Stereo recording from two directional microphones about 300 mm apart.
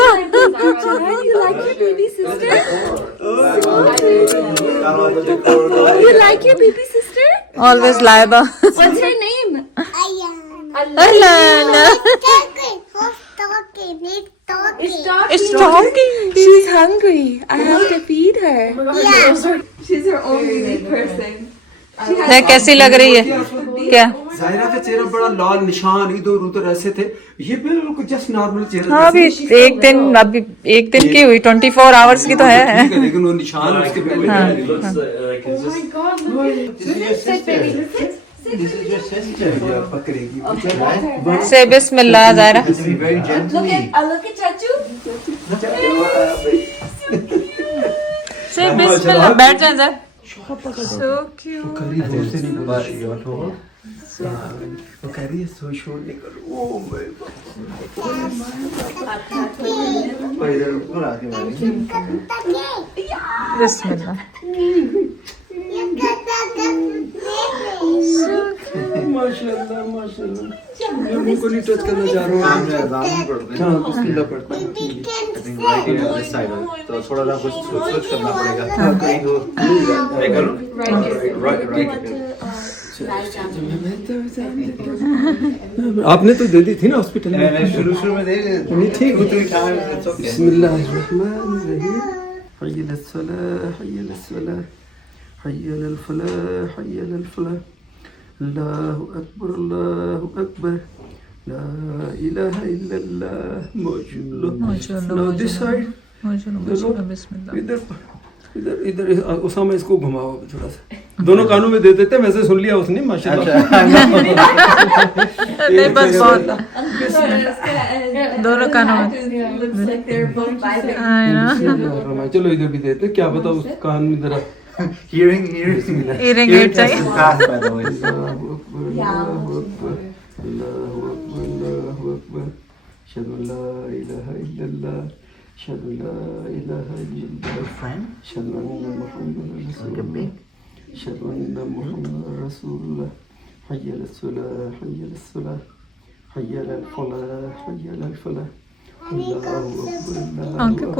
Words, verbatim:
You like your baby sister? You like your baby sister? Always liable. What's her name? Alana. It's talking. It's talking. She's hungry. I have to feed her. Oh my God, yeah. She's her own unique person. मैं कैसी लग रही है क्या? जायरा का चेहरा बड़ा लाल निशान इधर उधर ऐसे थे, ये बिल्कुल जस्ट नॉर्मल चेहरा। हाँ अभी एक दिन अभी एक दिन की हुई, ट्वेंटी फोर आवर्स की तो है, लेकिन वो निशान उसके पहले। से बिस्मिल्लाह जायरा। से बिस्मिल्लाह, बैठ जाए जरा। So cute. Oh my God. Bismillah. माशाल्लाह माशाल्लाह। मैं मुझको नहीं टच करना चाह रहा हूँ। हाँ बिस्मिल्लाह पढ़ता हूँ। तो थोड़ा सा कुछ सोच करना पड़ेगा। हाँ कहीं तो राइट राइट राइट। आपने तो दे दी थी ना हॉस्पिटल में? शुरू शुरू में दे दी ठीक। बिस्मिल्लाहिर्रहमानिर्रहीम। हय्य लस्सलाह हय्य लस्सलाह हय्य ललफलाह हय्य ललफलाह। अल्लाहु अकबर अल्लाहु अकबर ला इलाहा इल्लल्लाह माशाअल्लाह। माशाअल्लाह। दिस साइड माशाअल्लाह। बिस्मिल्लाह। इधर इधर इधर उसामा इसको घुमाओ थोड़ा सा, दोनों कानों में दे देते। वैसे सुन लिया उसने माशाअल्लाह। नहीं बस बहुत दोनों कानों में। चलो इधर भी देते, क्या पता उस कान में जरा hearing hearing hearing aid चाहिए।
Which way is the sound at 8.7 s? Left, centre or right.
Left.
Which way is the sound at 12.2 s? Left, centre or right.
Left.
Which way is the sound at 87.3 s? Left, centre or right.
Left.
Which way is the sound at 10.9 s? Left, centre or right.
Centre.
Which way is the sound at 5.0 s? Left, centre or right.
Left.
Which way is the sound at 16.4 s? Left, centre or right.
Left.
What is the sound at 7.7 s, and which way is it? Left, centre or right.
Speech, centre.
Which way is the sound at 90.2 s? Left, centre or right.
Centre.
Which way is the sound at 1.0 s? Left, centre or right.
Left.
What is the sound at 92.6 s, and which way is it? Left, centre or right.
Speech, centre.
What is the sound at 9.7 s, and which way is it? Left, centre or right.
Babbling, centre.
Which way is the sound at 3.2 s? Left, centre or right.
Left.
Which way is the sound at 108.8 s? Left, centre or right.
Centre.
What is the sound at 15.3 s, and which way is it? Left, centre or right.
A woman's voice, centre.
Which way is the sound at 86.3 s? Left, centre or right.
Centre.